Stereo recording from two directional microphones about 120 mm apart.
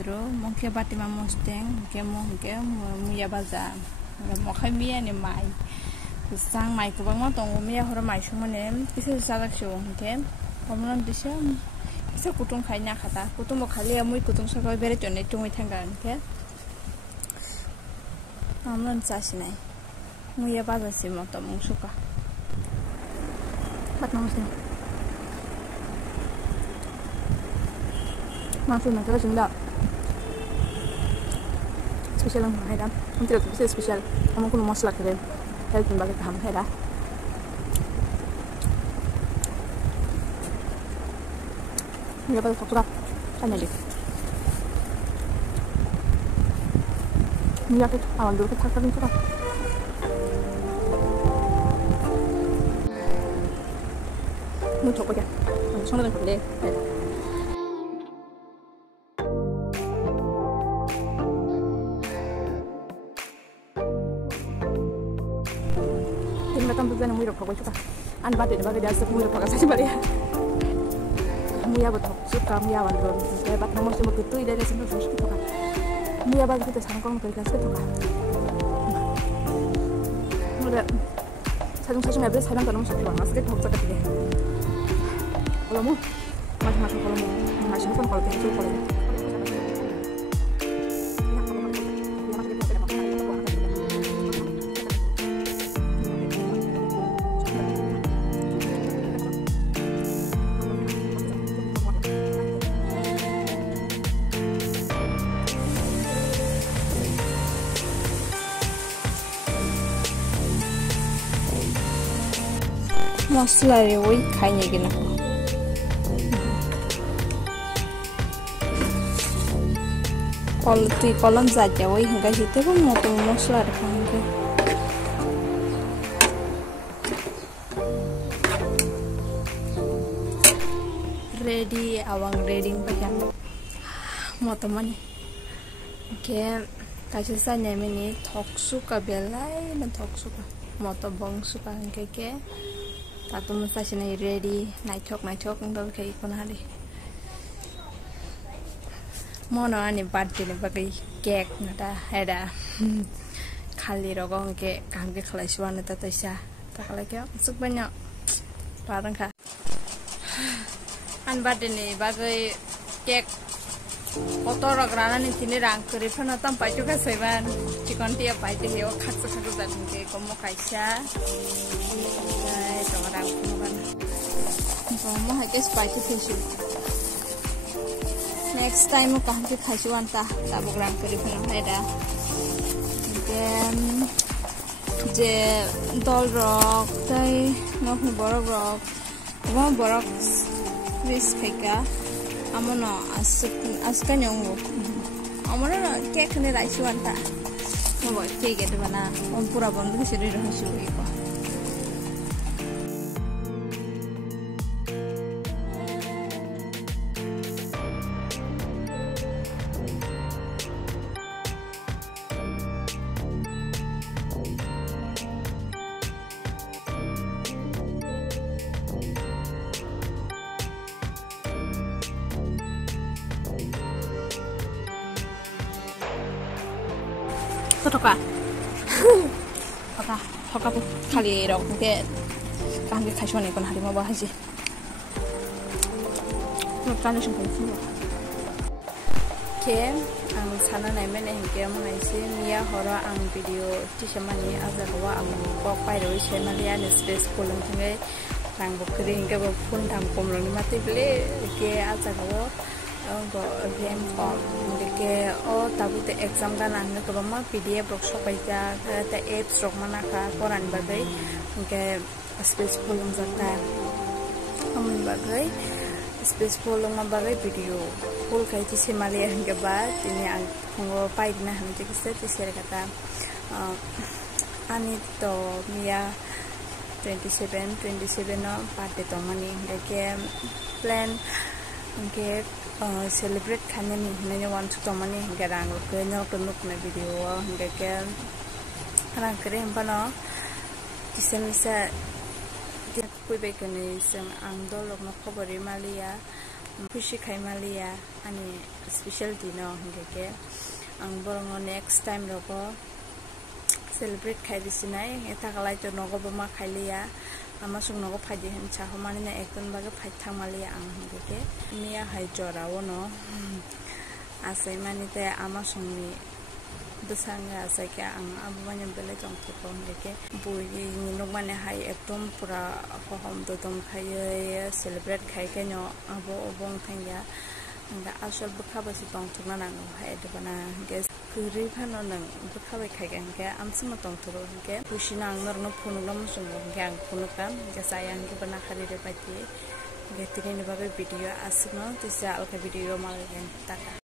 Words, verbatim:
Mungkin bati mamusteng, mungkin mungkin muya bazar, mungkin biar ni mai, sang mai kubang mau tunggu muya orang mai cuma ni, bisa sadak show mungkin, kamu bisa, bisa kutung kayaknya kata, kutung mau kali ya mui kutung sekolah beri jonet cuma tenggan, kan? Kamu sasi ni, muya bazar sih mau tamu suka, bati mamusteng, masuk nak kerja sudah. Spesial ang mahirap. Ang tira ito special. Amang kuno masla ka rin. Help mo bakit kaham hera. Hindi pa ito kurap. Kanali. Hindi ako awal dulu kita kami kurap. Mucho ko yan. Sunod ang kundi. Kan muiro pakai suka, an bate bagai jasa muiro pakai saja balik. Muya betul suka muya wanton, saya bat nomor cuma itu ide dari sini terus kita. Muya bagi kita sangkong berikan kita kan. Muda, sajung sajung abis sadang tanam satu bang, asik mau cakap dia. Kalau mu, macam-macam kalau mu, macam pun kalau kecil kalau. Masla rewi kayaknya gini. Kalau tu kolam saja, woi hingga situ pun mau tu masla rekannya. Ready, awang ready bagian. Mau teman, ke kasih saya ini thoksu kabelai dan thoksu ka, mau tu bangsu ka ke ke. Aku mesti sini ready, naik naik untuk kayak ikon hari. Mana ni party ni pakai cake nada ada. Kali rokok ke kangge kelas wana tata isya. Tak lagi masuk banyak. Parang kah? An party ni pakai cake. Kotor kerana ni sini rang keripun atau pacu kan seban. Cikon tiap pacu heo khas khas dan ke kamu kaisya. Orang pun kamu harus spicy fish. Next time aku akan kita kasih wanta tabuk orang keripun ada. Then je tol rock, tay nak borok rock, Wa borak wis peka amono asuk askanyong amono ke khane raiswanta mo ke gete bana on pura bond ke seri rahasu iko Toka, toka, toka tu kali rok ke, kang ke kasih ni kon hari mau bahas je. Toka ni sempat tu. Ke, ang sana ni mana yang ke mana isi niya hora ang video ti sama ni ada bawa ang kok pai roi channel ni ada space kolom tinggal, ang bukri hingga pun tam kolom ni mati beli ke ada bawa. Go again form ke o tabute exam kan angna to ma pdf box paita ta apps rok mana ka koran bagai ke space polong zakta amun bagai space polong ma bagai video full kai ti semali hingga bad ini ang ngo pai na han ti kiste ti sere kata ani to mia twenty-seven twenty-seven no parte to mani ke plan ke celebrate kanya ni hanya one to tomani garang ke nyal penuk na video hingga ke arang kere empano kisah misa dia kui bekene sang angdol lok no khobori malia khushi khai malia ani special dino hingga ke ang borong next time roko celebrate khai disinai eta kalai to nogo boma khailia amasung nogo phaji hem cha homani na ekton baga phai thangmalia ang hingge miya hai jora wono asai mani te amasung ni dusanga asai ke ang abanya bele jong thiko hingge bugi ni nok mane hai ekdom pura hom do dom khai celebrate khai ke no abo obong thangya anga asal bukha basi tong thuna nang hai de bana hingge kuri phano nang bukha bai khai ge amsum tong thuro hingge kushina ang no phunu lam sung ge ang phunu kam je sayang ke bana khari de pati ge tini ne babe video asno tisa alka video mal gen taka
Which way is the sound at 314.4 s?
10° right (ahead or behind).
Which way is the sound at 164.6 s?
10° right (ahead or behind).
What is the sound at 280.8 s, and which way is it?
Speech, 20° right (ahead or behind).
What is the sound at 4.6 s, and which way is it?
Speech, 60° right (ahead or behind).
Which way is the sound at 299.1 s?
15° right (ahead or behind).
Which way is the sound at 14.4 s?
Centre (ahead or behind).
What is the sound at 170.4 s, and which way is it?
Speech, 15° right (ahead or behind).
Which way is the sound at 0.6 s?
10° left (ahead or behind).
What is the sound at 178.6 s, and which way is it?
Music, 25° right (ahead or behind).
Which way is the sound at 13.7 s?
25° left (ahead or behind).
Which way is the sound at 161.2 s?
10° right (ahead or behind).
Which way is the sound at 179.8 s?
35° right (ahead or behind).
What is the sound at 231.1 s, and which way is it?
Speech, 5° left (ahead or behind).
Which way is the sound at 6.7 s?
Centre (ahead or behind).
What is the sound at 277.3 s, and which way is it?
Speech, 15° right (ahead or behind).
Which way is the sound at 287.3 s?
15° right (ahead or behind).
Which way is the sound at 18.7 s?
20° left (ahead or behind).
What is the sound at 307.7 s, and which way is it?
Speech, 15° right (ahead or behind).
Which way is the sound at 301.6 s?
15° right (ahead or behind).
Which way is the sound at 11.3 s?
15° left (ahead or behind).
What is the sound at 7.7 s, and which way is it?
A woman's voice, 15° left (ahead or behind).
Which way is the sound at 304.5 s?
15° right (ahead or behind).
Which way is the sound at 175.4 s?
35° right (ahead or behind).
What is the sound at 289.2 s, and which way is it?
Speech, 15° right (ahead or behind).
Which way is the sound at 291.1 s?
15° right (ahead or behind).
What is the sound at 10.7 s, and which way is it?
Speech, centre (ahead or behind).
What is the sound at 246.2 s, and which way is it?
Music, 10° right (ahead or behind).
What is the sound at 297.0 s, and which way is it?
Speech, 15° right (ahead or behind).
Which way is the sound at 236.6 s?
Centre (ahead or behind).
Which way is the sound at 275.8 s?
15° right (ahead or behind).